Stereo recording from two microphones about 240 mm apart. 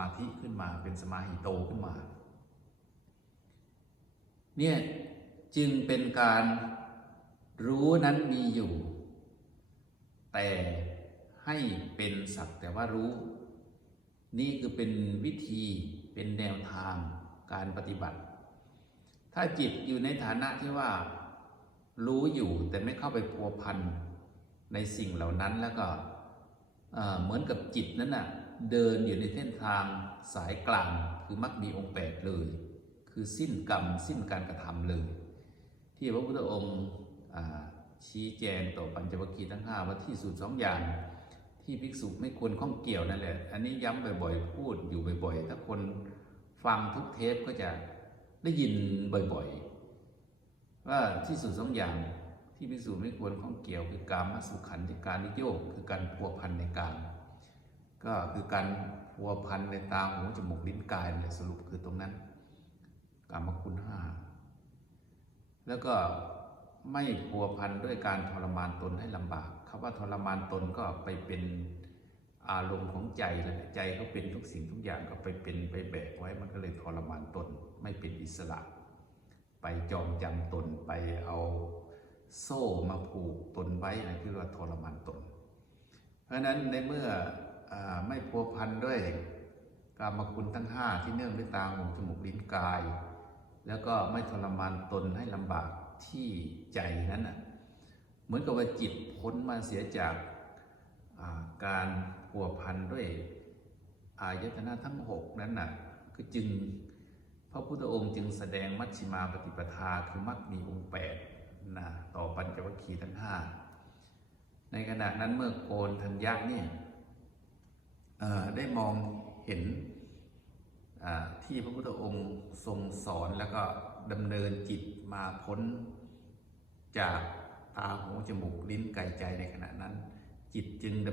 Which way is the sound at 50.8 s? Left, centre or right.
Centre.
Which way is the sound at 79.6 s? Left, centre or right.
Centre.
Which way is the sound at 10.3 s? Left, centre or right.
Centre.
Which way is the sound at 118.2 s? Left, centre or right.
Centre.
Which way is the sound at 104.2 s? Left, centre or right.
Centre.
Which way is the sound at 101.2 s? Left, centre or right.
Centre.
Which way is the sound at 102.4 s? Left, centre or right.
Centre.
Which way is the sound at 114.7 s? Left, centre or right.
Centre.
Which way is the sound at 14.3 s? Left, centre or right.
Centre.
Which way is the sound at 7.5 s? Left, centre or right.
Centre.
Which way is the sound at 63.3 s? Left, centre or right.
Centre.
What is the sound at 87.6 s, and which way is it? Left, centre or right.
A man's voice, centre.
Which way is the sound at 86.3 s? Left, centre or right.
Centre.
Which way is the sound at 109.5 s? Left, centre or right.
Centre.